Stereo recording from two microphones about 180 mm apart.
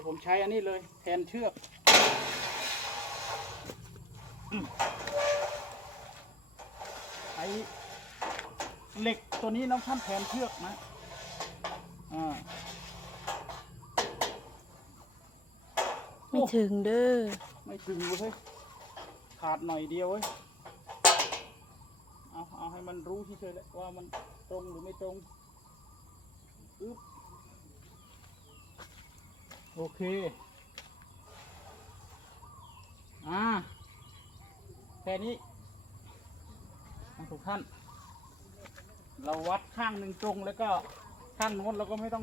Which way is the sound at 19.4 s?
25° left (ahead or behind).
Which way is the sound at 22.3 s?
25° left (ahead or behind).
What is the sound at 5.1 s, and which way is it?
Train, 10° right (ahead or behind).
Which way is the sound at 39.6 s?
10° right (ahead or behind).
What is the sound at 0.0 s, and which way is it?
Speech, 60° right (ahead or behind).